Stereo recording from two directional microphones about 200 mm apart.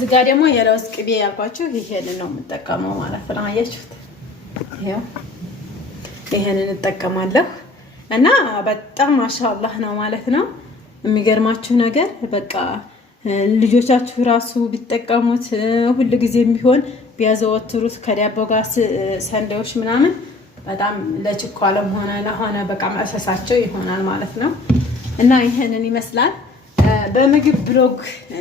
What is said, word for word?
እዚህ ጋር ደግሞ የለውዝ ቅቤ ያልኳችሁ ይሄንን ነው የምጠቀመው ማለት ነው። አያችሁት? ይሄው ይሄንን እጠቀማለሁ እና በጣም ማሻአላህ ነው ማለት ነው። የሚገርማችሁ ነገር በቃ ልጆቻችሁ ራሱ ቢጠቀሙት ሁሉ ጊዜም ቢሆን ቢያዘወትሩት ከዳቦ ጋር ሰንደውሽ ምናምን በጣም ለችኳለም ሆነ ለሆነ በቃ ማሰሳቸው ይሆናል ማለት ነው። እና ይሄንን ይመስላል በምግብ ብሎግ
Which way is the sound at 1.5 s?
35° left (ahead or behind).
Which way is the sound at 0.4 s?
65° left (ahead or behind).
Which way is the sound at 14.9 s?
25° left (ahead or behind).